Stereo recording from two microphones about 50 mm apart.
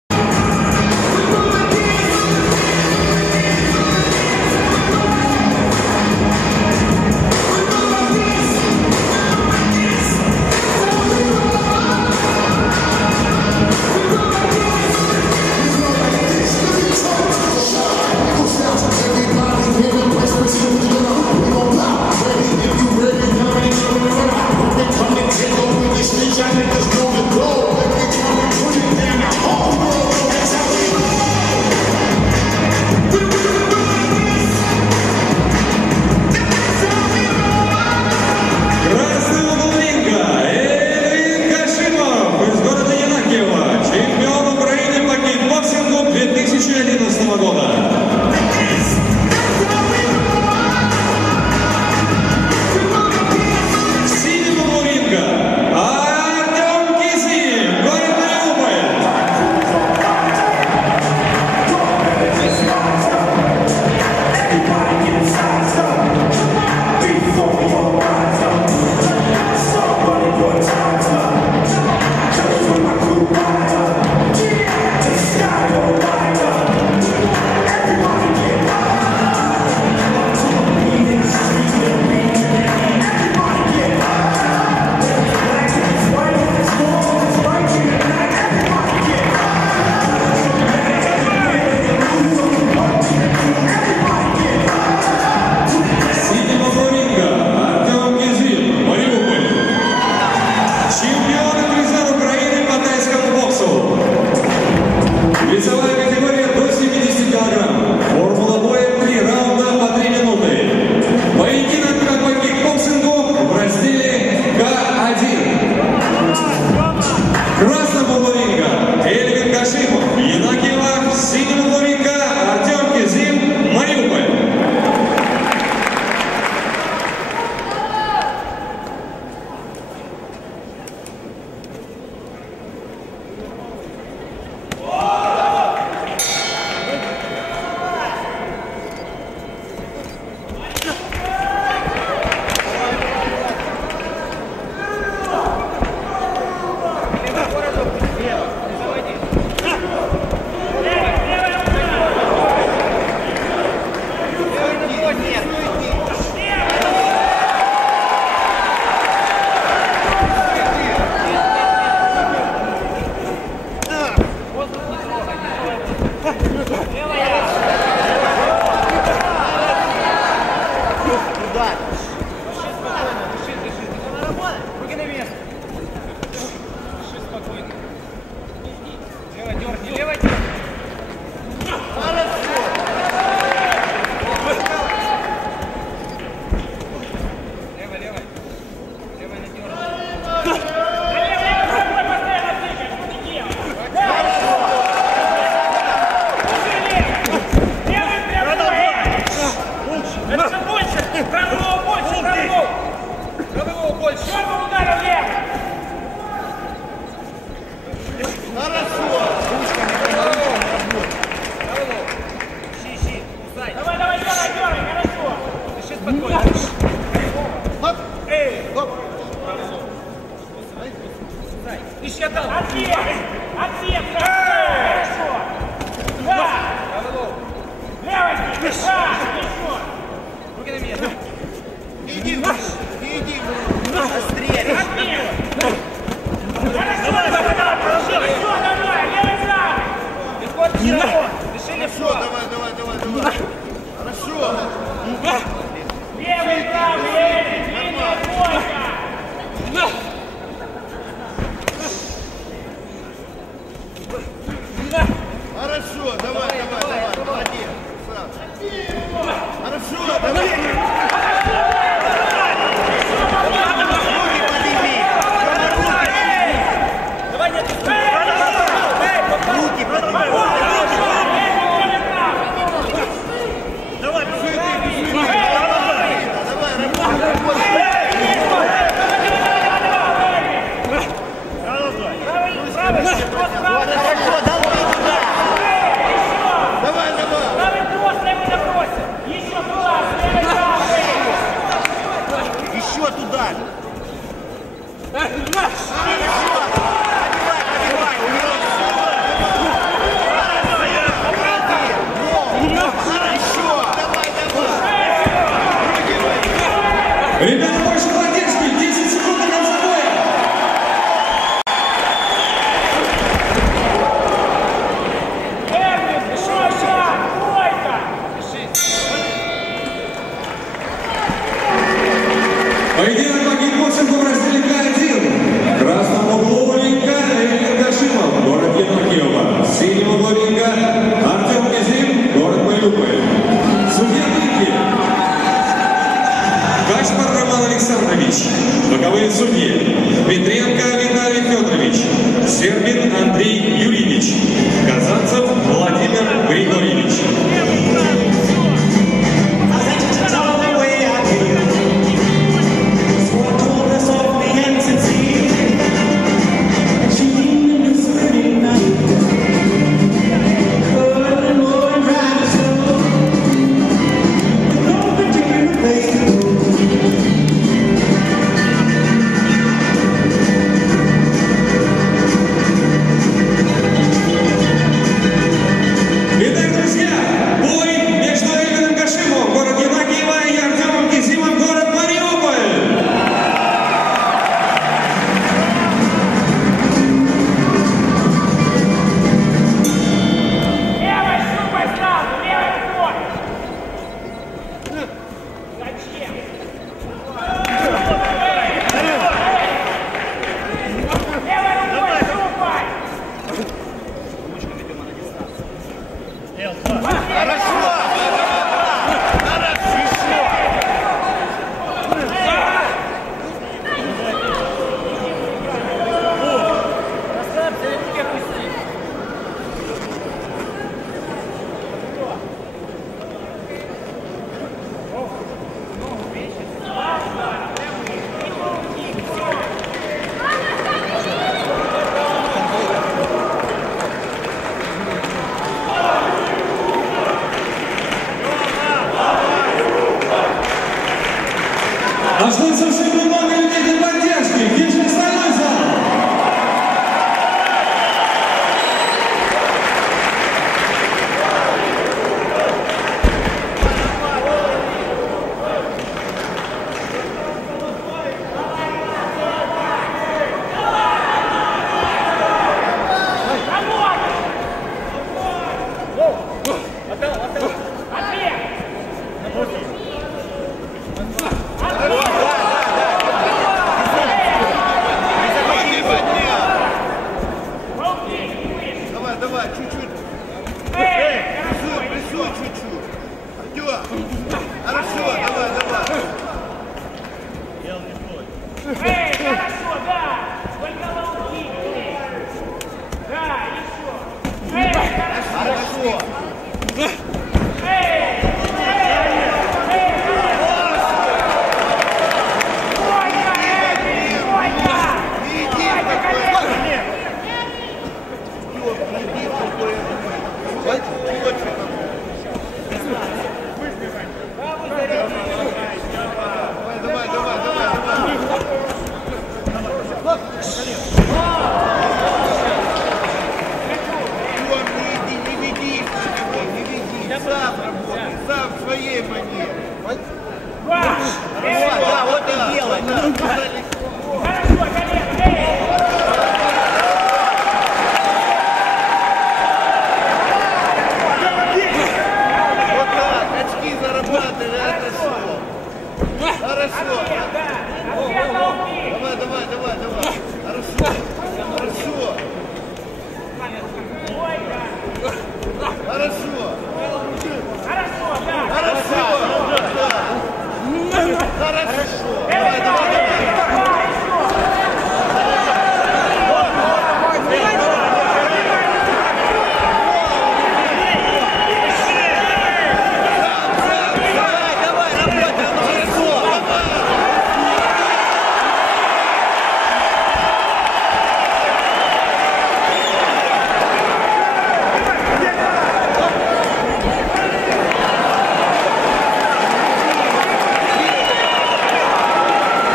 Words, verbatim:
Дыши спокойно. Лево дерни, лево дерни. Ребята, больше поддержки, десять секунд до конца боя. Поединок по кикбоксингу в разделе К один. В красном углу Олимпиада Гашимов, город Енохиево. В синем углу ринга Артем Кизим, город Мариуполь. Судья ринги Качпар Роман Александрович. Боковые судьи Петренко Виталий Федорович, Сербин Андрей Юрьевич, Казанцев Владимир Григорьевич. Нашлось совсем немного людей для поддержки. Где же остальной зал?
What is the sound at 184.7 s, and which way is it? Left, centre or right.
Run, centre.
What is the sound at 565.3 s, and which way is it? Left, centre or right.
Run, centre.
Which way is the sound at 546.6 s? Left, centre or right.
Left.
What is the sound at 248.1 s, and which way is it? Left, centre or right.
Chop, centre.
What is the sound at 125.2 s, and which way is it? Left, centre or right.
Applause, left.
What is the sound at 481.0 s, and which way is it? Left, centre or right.
Mechanisms, centre.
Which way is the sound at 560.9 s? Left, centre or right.
Centre.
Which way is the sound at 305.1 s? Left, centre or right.
Centre.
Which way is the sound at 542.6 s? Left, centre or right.
Centre.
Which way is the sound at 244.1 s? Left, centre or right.
Left.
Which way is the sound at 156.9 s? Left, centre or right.
Left.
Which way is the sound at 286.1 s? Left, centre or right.
Centre.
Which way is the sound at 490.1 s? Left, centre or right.
Centre.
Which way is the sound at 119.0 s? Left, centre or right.
Centre.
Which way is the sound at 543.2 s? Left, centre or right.
Left.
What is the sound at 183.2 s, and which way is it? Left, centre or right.
Applause, centre.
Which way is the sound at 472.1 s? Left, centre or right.
Centre.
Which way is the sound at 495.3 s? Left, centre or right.
Left.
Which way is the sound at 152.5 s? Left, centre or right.
Left.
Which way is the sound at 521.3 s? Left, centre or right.
Left.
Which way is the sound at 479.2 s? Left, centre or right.
Left.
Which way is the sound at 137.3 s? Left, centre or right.
Centre.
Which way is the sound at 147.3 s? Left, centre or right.
Centre.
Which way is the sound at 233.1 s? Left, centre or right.
Left.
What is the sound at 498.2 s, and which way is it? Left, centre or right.
Basketball bounce, left.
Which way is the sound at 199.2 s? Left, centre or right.
Centre.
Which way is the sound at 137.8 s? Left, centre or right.
Left.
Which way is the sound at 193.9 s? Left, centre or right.
Left.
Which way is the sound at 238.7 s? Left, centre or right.
Centre.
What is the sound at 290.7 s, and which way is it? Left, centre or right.
Chatter, centre.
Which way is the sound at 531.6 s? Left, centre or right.
Left.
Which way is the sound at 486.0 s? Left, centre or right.
Centre.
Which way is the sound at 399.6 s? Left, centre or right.
Centre.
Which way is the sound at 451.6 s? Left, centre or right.
Centre.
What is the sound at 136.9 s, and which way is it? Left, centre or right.
Music, centre.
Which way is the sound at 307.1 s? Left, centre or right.
Centre.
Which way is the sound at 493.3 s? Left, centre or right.
Centre.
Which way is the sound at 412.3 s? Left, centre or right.
Centre.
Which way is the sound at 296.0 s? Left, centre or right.
Left.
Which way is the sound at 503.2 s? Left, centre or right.
Left.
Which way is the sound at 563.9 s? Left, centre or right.
Centre.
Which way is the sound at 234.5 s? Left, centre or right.
Centre.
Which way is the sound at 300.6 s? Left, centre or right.
Centre.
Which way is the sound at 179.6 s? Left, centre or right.
Centre.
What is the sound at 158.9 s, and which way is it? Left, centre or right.
Applause, left.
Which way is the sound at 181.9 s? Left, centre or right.
Centre.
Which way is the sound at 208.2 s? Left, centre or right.
Left.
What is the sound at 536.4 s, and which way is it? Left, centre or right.
Applause, left.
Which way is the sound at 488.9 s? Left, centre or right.
Centre.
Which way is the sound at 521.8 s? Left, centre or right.
Left.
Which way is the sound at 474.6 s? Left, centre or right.
Left.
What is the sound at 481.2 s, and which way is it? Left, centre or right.
Basketball bounce, centre.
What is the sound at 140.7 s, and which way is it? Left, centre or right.
Basketball bounce, centre.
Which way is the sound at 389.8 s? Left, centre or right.
Centre.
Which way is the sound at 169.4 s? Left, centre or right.
Left.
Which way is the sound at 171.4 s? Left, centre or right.
Centre.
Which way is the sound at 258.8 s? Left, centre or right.
Centre.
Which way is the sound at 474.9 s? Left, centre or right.
Centre.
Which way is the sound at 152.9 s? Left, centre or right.
Left.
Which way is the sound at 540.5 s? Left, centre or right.
Centre.